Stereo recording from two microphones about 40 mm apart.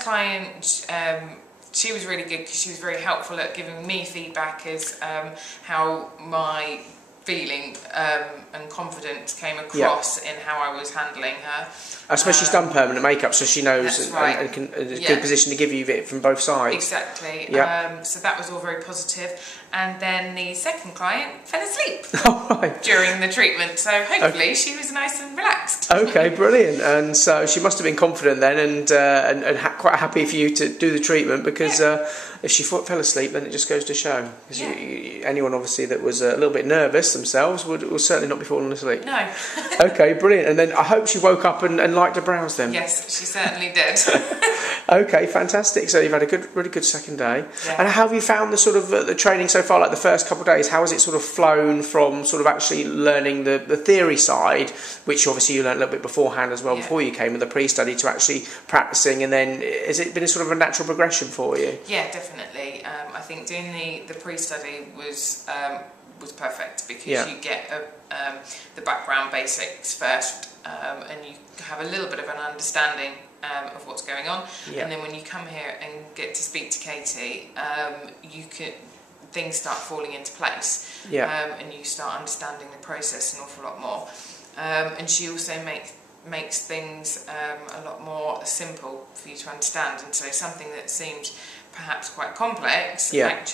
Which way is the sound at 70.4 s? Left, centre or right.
Centre.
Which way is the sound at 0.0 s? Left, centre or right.
Centre.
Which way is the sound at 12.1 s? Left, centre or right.
Centre.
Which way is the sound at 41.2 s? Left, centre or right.
Centre.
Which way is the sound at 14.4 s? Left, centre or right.
Centre.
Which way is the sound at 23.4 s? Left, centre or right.
Centre.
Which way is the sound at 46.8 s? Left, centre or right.
Centre.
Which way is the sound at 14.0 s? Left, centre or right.
Centre.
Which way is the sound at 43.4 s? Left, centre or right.
Centre.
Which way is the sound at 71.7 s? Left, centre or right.
Centre.